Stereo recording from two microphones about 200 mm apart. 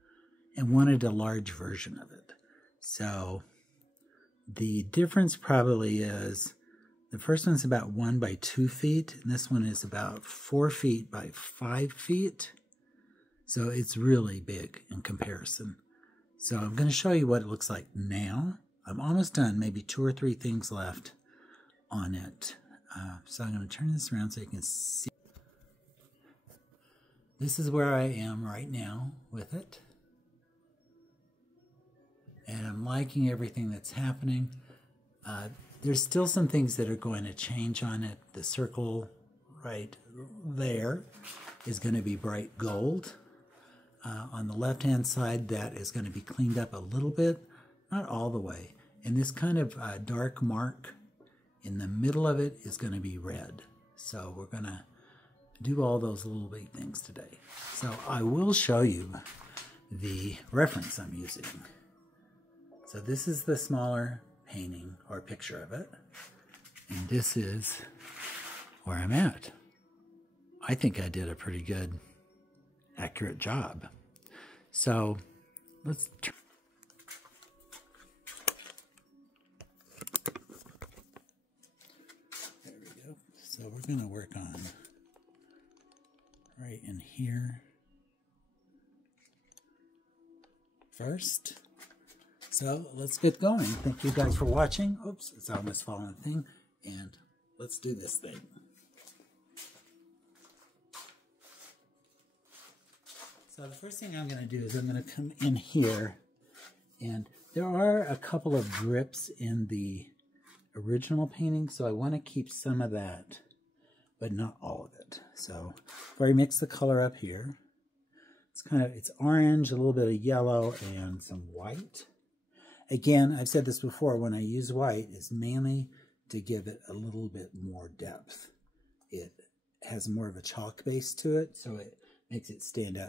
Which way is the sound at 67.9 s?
Centre (ahead or behind).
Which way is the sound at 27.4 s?
Centre (ahead or behind).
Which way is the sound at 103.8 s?
35° left (ahead or behind).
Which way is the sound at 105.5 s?
20° left (ahead or behind).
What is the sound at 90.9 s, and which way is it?
Speech, 40° left (ahead or behind).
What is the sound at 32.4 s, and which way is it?
Speech, centre (ahead or behind).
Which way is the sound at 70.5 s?
5° left (ahead or behind).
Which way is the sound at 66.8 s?
5° left (ahead or behind).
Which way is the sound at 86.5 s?
40° left (ahead or behind).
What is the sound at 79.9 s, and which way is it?
Biting, 5° right (ahead or behind).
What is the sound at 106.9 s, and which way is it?
Speech, 10° left (ahead or behind).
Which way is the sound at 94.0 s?
Centre (ahead or behind).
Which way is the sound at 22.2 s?
5° left (ahead or behind).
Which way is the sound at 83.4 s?
40° left (ahead or behind).